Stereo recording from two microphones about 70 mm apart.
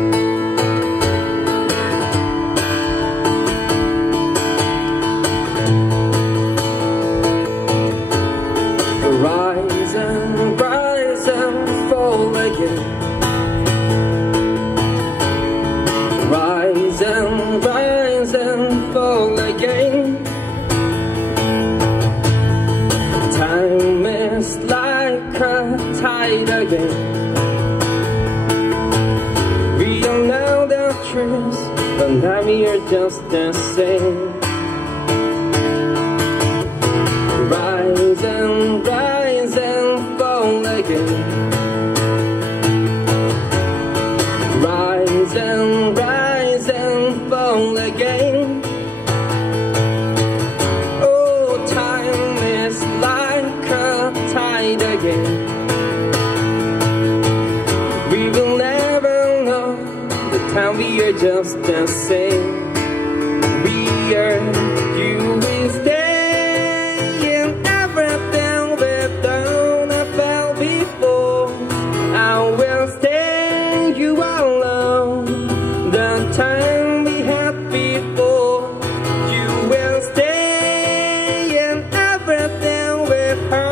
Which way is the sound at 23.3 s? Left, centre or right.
Left.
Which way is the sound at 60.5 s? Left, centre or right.
Left.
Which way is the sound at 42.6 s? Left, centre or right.
Left.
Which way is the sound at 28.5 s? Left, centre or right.
Left.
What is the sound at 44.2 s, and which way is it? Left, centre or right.
Music, left.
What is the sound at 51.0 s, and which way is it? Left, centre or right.
Music, left.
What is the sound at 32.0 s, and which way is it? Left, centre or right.
Music, left.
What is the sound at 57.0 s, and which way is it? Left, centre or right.
Music, left.